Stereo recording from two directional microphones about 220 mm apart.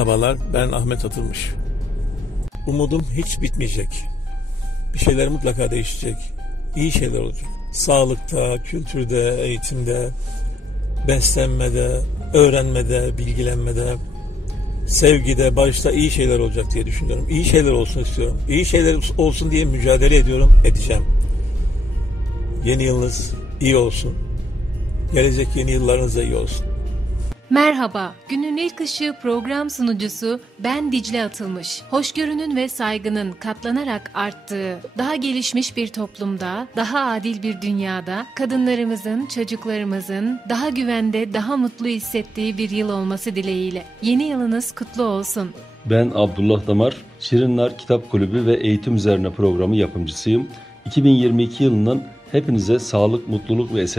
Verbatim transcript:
Merhabalar, ben Ahmet Atılmış. Umudum hiç bitmeyecek. Bir şeyler mutlaka değişecek. İyi şeyler olacak. Sağlıkta, kültürde, eğitimde, beslenmede, öğrenmede, bilgilenmede, sevgide, barışta iyi şeyler olacak diye düşünüyorum. İyi şeyler olsun istiyorum. İyi şeyler olsun diye mücadele ediyorum, edeceğim. Yeni yılınız iyi olsun. Gelecek yeni yıllarınız da iyi olsun. Merhaba, günün ilk ışığı program sunucusu ben Dicle Atılmış. Hoşgörünün ve saygının katlanarak arttığı, daha gelişmiş bir toplumda, daha adil bir dünyada, kadınlarımızın, çocuklarımızın daha güvende, daha mutlu hissettiği bir yıl olması dileğiyle. Yeni yılınız kutlu olsun. Ben Abdullah Damar, Şirinler Kitap Kulübü ve Eğitim Üzerine programı yapımcısıyım. iki bin yirmi iki yılının hepinize sağlık, mutluluk ve esenlik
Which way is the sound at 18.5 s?
30° left (ahead or behind).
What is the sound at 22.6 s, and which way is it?
A man's voice, 30° left (ahead or behind).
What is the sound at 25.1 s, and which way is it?
Speech, 25° left (ahead or behind).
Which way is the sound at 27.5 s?
Centre (ahead or behind).